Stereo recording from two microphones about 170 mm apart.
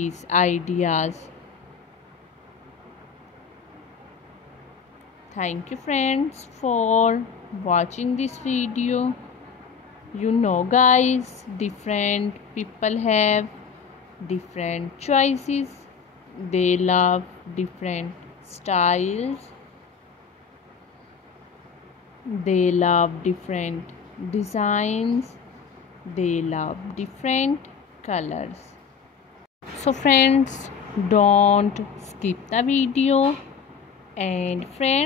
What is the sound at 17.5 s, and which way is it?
Speech, 40° left (ahead or behind).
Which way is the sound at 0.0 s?
45° left (ahead or behind).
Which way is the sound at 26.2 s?
45° left (ahead or behind).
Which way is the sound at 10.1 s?
45° left (ahead or behind).